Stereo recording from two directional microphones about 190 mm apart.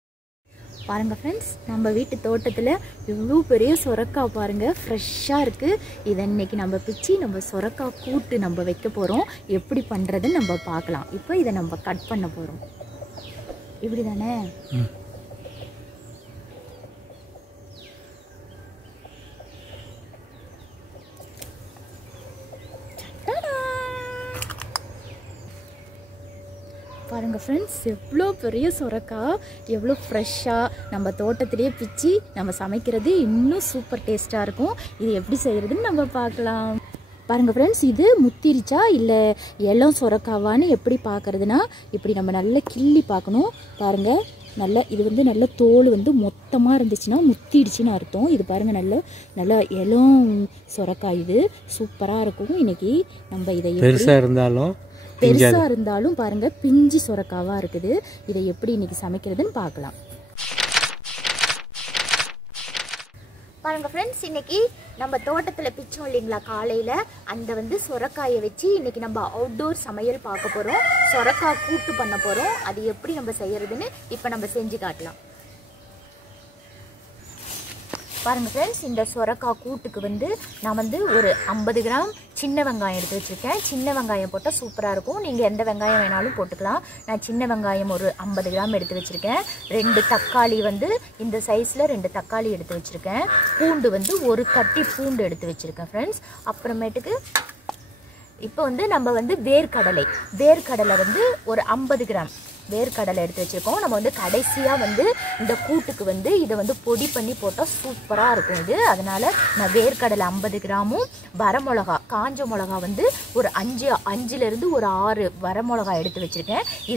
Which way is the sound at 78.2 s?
10° left (ahead or behind).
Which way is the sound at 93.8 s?
5° left (ahead or behind).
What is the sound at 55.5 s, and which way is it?
A woman's voice, 20° left (ahead or behind).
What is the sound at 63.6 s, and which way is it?
Speech, 5° left (ahead or behind).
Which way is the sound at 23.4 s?
Centre (ahead or behind).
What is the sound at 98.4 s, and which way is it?
Speech, 10° left (ahead or behind).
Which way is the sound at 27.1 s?
Centre (ahead or behind).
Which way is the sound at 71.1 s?
5° left (ahead or behind).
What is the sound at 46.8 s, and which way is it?
A woman's voice, 35° left (ahead or behind).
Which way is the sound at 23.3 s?
5° left (ahead or behind).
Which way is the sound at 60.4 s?
Centre (ahead or behind).